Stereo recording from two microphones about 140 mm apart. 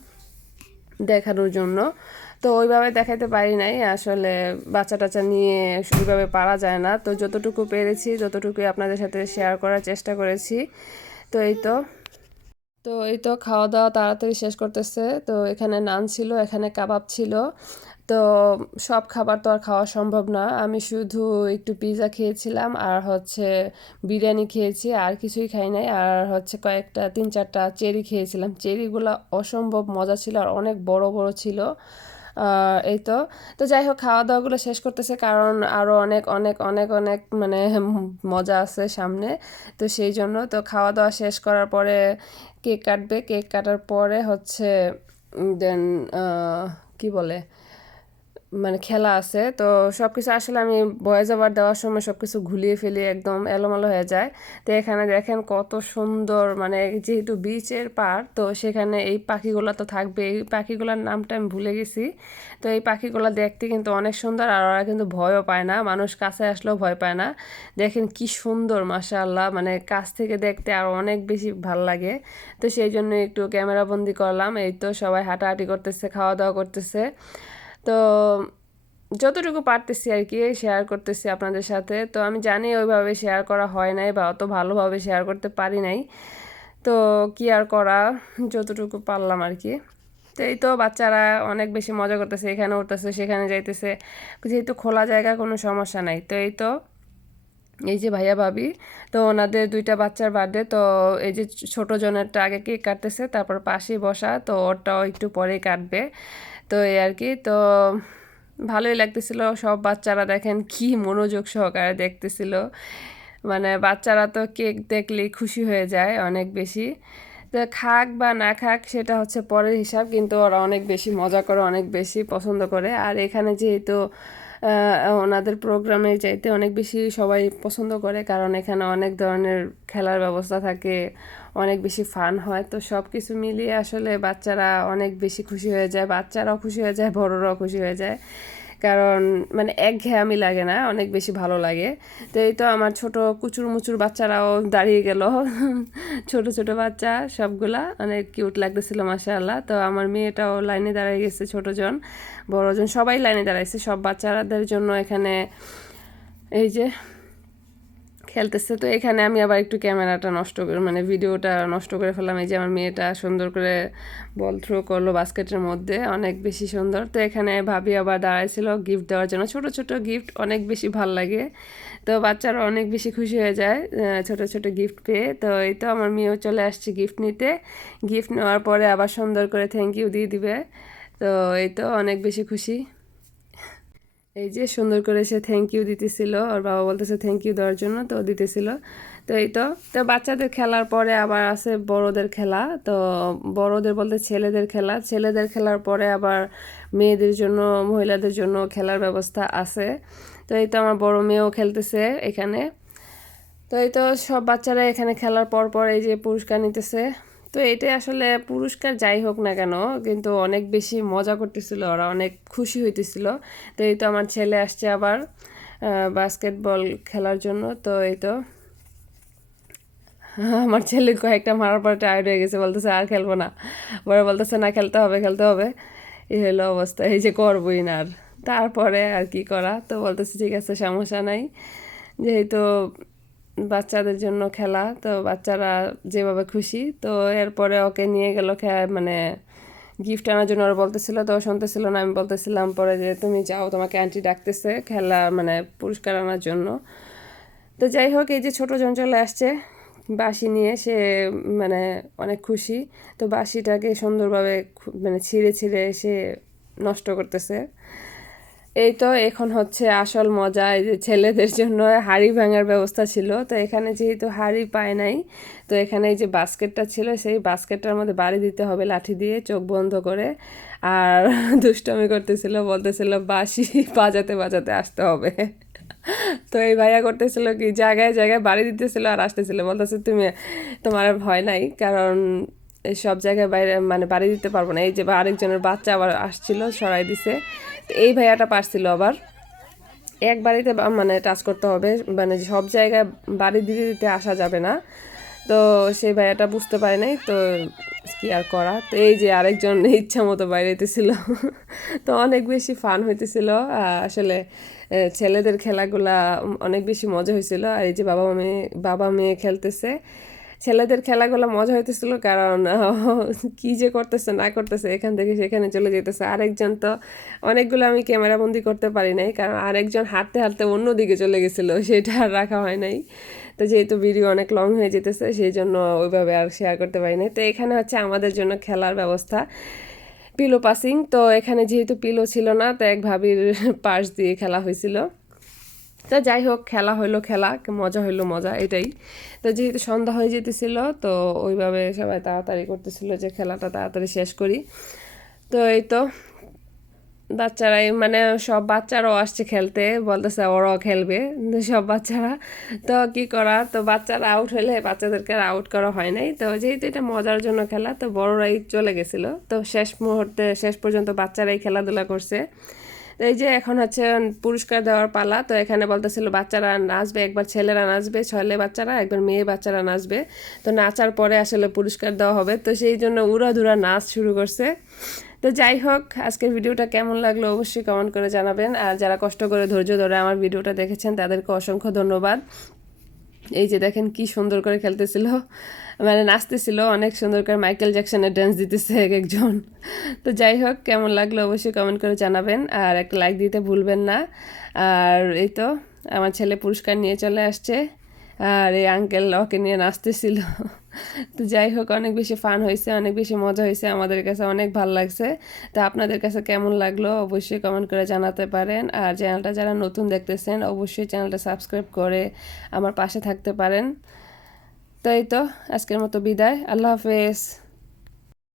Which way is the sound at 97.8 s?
10° left (ahead or behind).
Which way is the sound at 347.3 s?
5° left (ahead or behind).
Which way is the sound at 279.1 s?
10° left (ahead or behind).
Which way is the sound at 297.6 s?
10° right (ahead or behind).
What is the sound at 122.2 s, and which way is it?
A woman's voice, 15° left (ahead or behind).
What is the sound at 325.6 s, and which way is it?
Speech, 15° left (ahead or behind).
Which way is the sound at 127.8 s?
25° left (ahead or behind).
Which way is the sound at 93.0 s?
10° left (ahead or behind).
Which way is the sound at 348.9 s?
5° left (ahead or behind).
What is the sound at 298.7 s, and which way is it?
Speech, 15° right (ahead or behind).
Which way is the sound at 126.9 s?
35° left (ahead or behind).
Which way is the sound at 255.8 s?
15° left (ahead or behind).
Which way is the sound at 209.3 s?
20° left (ahead or behind).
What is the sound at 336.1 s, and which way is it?
Speech, 10° left (ahead or behind).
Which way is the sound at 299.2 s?
10° left (ahead or behind).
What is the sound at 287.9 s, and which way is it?
Speech, 10° left (ahead or behind).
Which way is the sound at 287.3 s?
5° right (ahead or behind).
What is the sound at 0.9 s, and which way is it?
Speech, 30° left (ahead or behind).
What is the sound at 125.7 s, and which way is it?
A woman's voice, 40° left (ahead or behind).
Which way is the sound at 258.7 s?
15° left (ahead or behind).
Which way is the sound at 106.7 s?
Centre (ahead or behind).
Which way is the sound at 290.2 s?
15° left (ahead or behind).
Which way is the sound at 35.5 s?
20° left (ahead or behind).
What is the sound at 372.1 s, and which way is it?
A woman's voice, 20° left (ahead or behind).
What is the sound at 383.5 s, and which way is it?
A woman's voice, 20° left (ahead or behind).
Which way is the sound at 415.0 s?
25° left (ahead or behind).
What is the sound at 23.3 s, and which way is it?
Speech, 35° left (ahead or behind).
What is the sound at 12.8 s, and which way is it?
Speech, 50° left (ahead or behind).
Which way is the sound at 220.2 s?
15° left (ahead or behind).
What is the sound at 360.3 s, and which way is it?
A woman's voice, 15° left (ahead or behind).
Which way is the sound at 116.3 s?
10° left (ahead or behind).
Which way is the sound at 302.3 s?
20° left (ahead or behind).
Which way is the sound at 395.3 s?
20° left (ahead or behind).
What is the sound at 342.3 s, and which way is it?
Speech, 45° left (ahead or behind).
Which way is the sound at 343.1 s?
25° left (ahead or behind).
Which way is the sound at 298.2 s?
15° left (ahead or behind).